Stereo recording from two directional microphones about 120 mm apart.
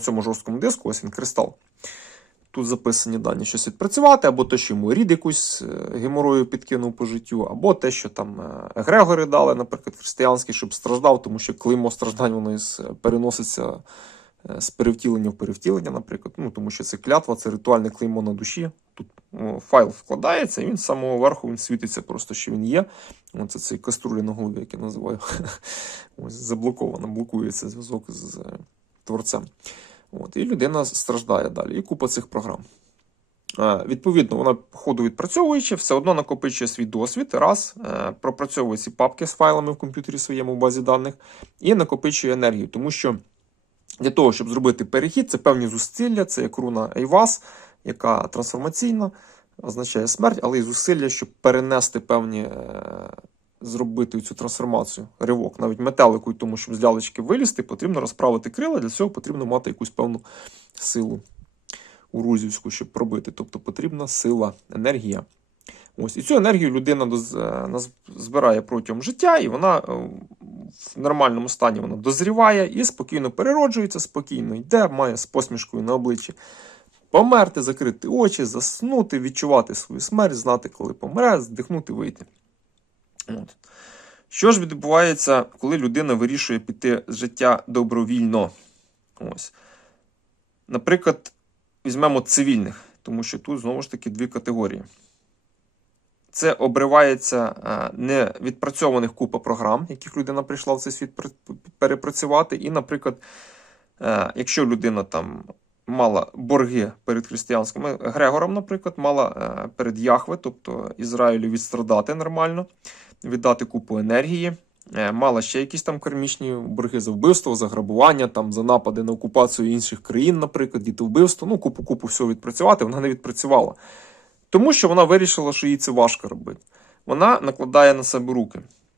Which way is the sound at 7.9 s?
20° right (ahead or behind).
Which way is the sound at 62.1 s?
75° right (ahead or behind).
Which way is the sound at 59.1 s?
30° right (ahead or behind).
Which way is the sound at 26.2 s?
25° right (ahead or behind).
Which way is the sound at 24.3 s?
55° right (ahead or behind).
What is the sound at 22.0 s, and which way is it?
Speech, 50° right (ahead or behind).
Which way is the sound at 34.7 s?
25° right (ahead or behind).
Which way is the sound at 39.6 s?
60° right (ahead or behind).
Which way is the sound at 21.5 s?
5° right (ahead or behind).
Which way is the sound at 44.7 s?
40° right (ahead or behind).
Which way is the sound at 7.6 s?
35° right (ahead or behind).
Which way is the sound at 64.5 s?
70° right (ahead or behind).